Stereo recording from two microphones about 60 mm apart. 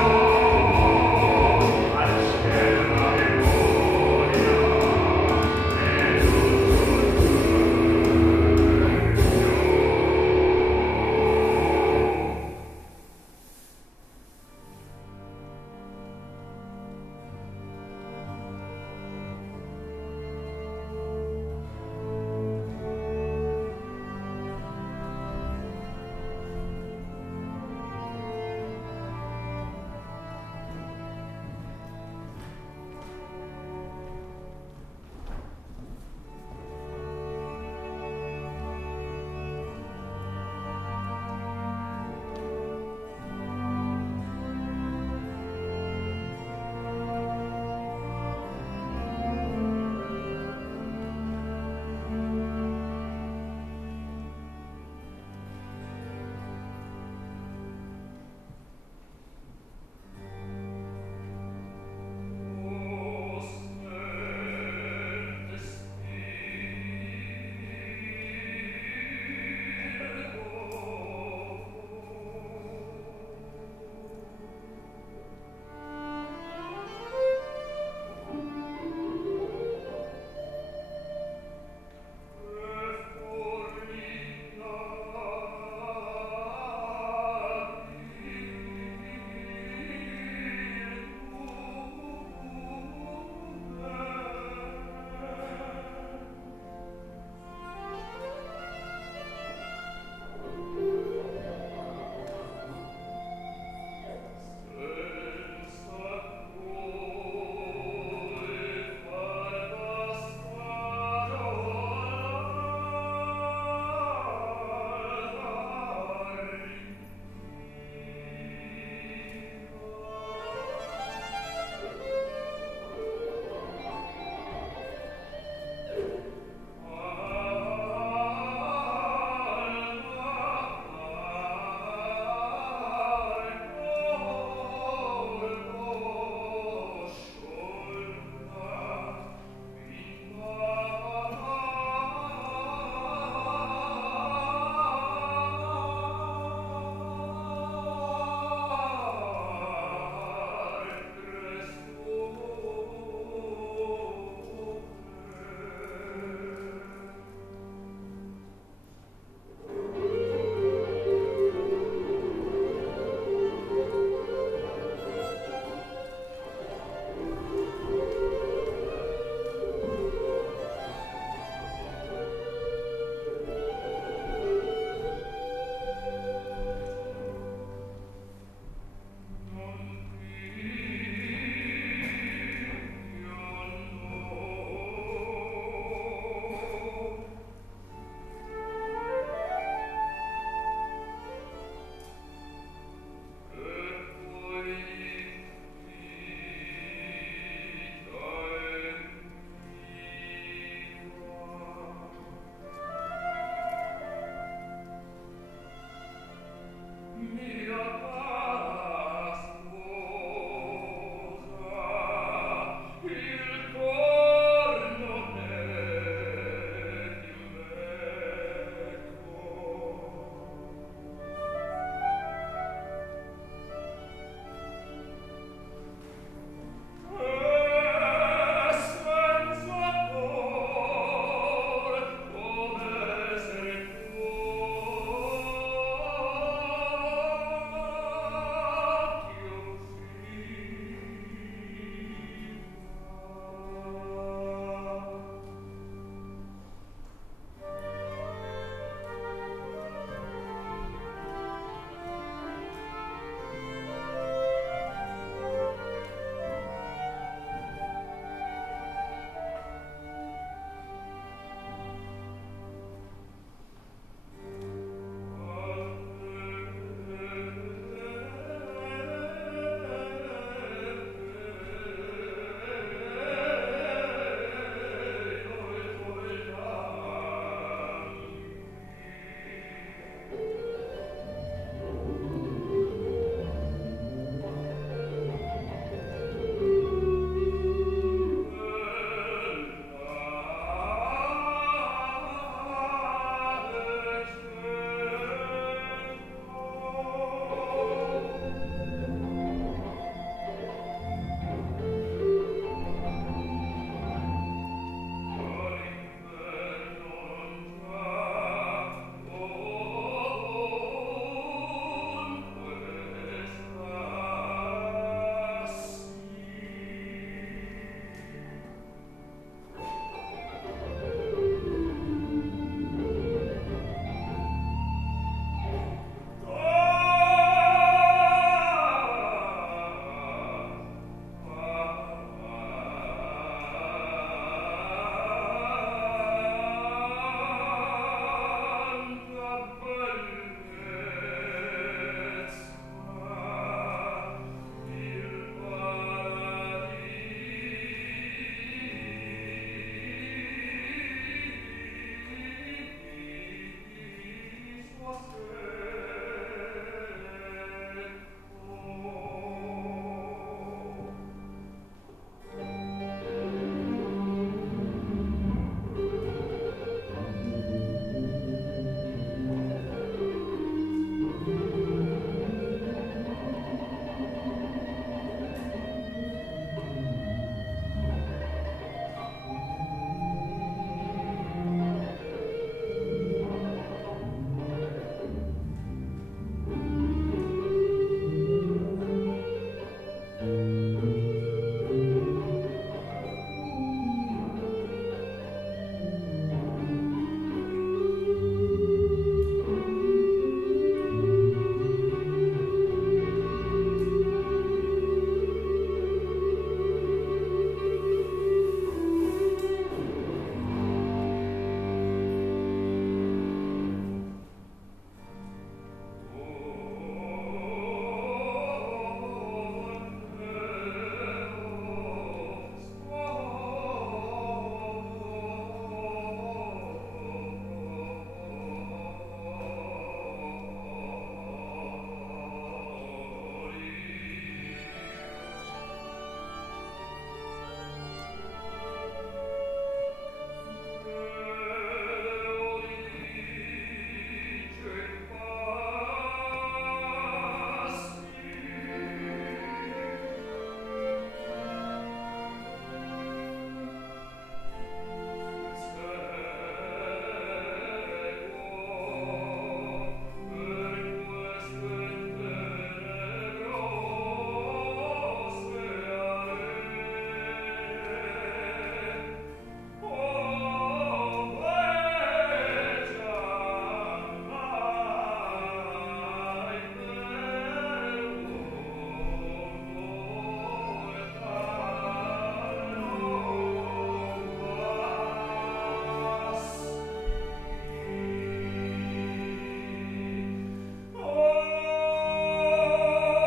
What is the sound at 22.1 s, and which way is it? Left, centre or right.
Music, centre.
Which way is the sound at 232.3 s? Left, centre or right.
Centre.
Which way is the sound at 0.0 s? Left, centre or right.
Right.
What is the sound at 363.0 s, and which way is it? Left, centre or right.
Music, right.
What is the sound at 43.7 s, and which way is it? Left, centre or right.
Music, right.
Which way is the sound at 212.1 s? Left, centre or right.
Centre.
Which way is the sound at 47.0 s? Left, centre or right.
Right.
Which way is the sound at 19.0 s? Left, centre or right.
Right.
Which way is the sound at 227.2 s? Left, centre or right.
Centre.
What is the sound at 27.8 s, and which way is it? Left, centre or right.
Music, right.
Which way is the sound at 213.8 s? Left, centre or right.
Centre.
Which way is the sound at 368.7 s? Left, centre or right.
Right.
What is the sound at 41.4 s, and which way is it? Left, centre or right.
Music, centre.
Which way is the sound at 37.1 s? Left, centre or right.
Right.